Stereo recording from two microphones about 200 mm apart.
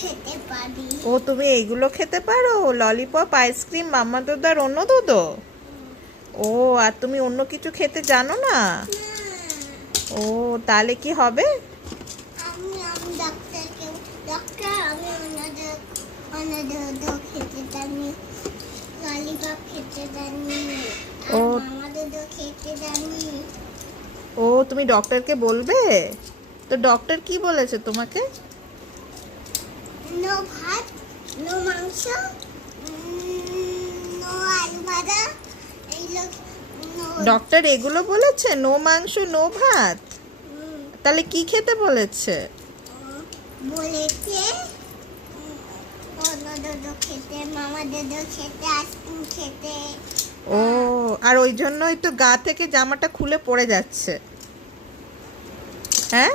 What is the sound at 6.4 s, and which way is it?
Speech, 15° right (ahead or behind).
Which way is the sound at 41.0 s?
20° right (ahead or behind).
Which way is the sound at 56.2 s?
10° right (ahead or behind).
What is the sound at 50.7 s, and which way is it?
Speech, 45° right (ahead or behind).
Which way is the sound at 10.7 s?
15° right (ahead or behind).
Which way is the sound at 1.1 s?
15° right (ahead or behind).